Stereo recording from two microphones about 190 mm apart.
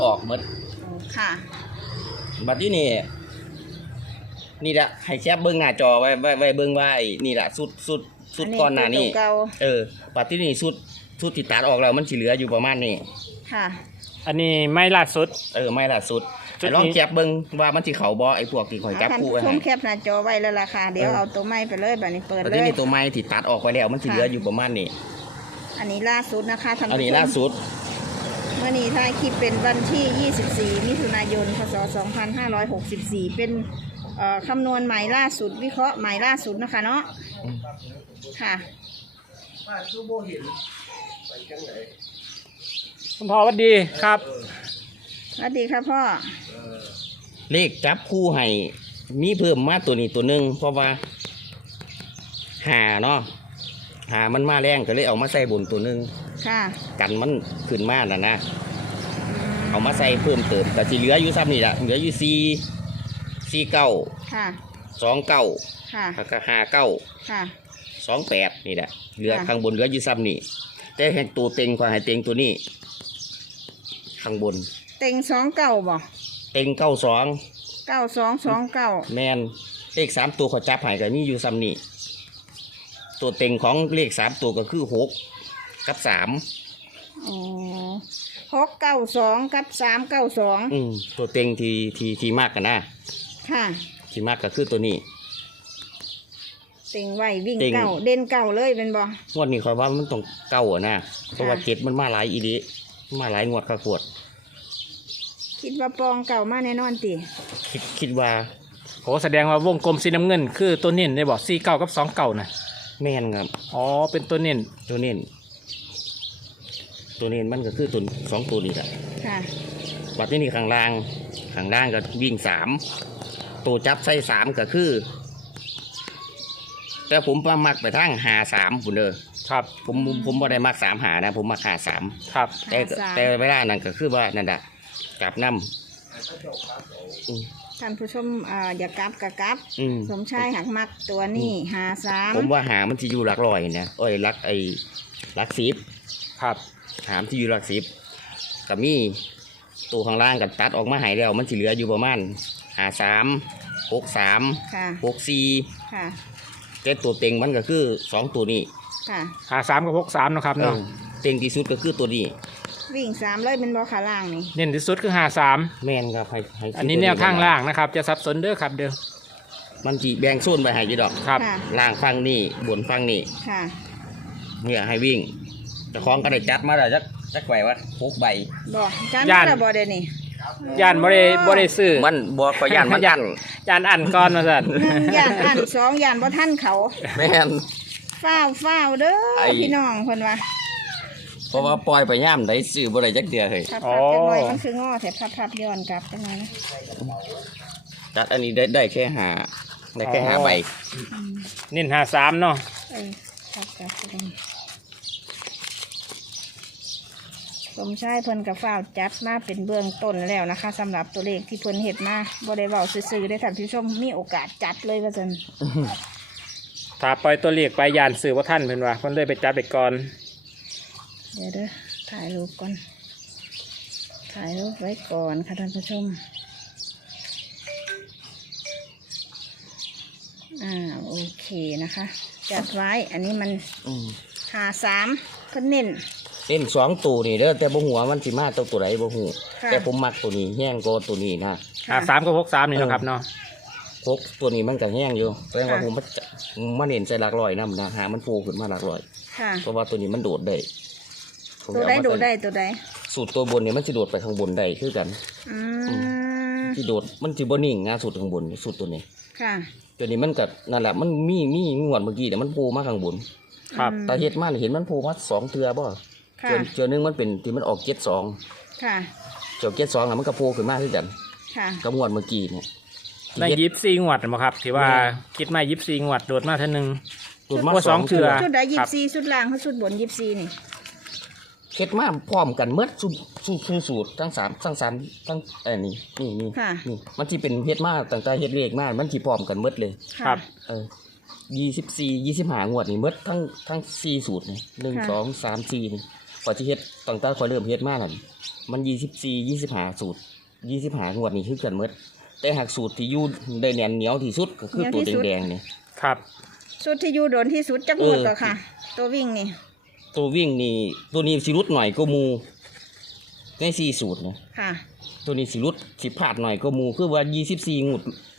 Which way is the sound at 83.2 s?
40° left (ahead or behind).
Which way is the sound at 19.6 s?
60° right (ahead or behind).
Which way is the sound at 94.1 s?
35° left (ahead or behind).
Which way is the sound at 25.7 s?
55° right (ahead or behind).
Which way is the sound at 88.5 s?
50° right (ahead or behind).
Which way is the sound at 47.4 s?
40° left (ahead or behind).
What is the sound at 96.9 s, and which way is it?
Speech, 45° right (ahead or behind).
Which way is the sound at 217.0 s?
5° right (ahead or behind).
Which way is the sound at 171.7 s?
45° left (ahead or behind).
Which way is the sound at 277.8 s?
5° left (ahead or behind).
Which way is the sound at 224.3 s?
45° right (ahead or behind).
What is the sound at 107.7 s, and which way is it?
Speech, 40° left (ahead or behind).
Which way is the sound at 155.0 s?
40° left (ahead or behind).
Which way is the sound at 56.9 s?
40° left (ahead or behind).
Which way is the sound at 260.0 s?
30° left (ahead or behind).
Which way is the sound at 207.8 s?
50° right (ahead or behind).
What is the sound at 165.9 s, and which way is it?
Speech, 40° left (ahead or behind).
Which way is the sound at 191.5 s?
30° left (ahead or behind).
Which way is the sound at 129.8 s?
45° left (ahead or behind).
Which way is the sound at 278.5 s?
55° right (ahead or behind).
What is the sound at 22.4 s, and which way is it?
Speech, 55° left (ahead or behind).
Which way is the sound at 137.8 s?
50° right (ahead or behind).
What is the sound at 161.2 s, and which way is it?
Speech, 40° left (ahead or behind).